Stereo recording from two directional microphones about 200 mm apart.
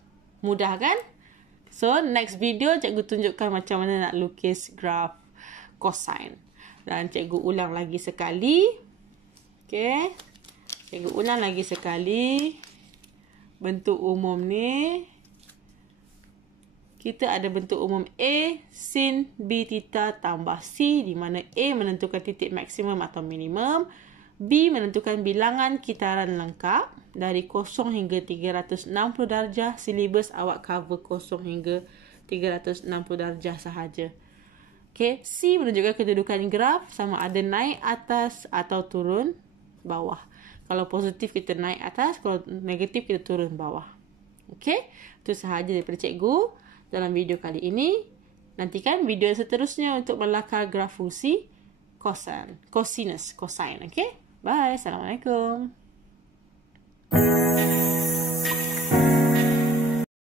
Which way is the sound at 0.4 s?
40° right (ahead or behind).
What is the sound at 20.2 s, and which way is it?
A woman's voice, 40° right (ahead or behind).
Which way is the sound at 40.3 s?
40° right (ahead or behind).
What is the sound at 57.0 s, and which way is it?
Music, centre (ahead or behind).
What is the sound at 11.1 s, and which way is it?
A woman's voice, 35° right (ahead or behind).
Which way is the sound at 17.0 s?
40° right (ahead or behind).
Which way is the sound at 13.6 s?
35° right (ahead or behind).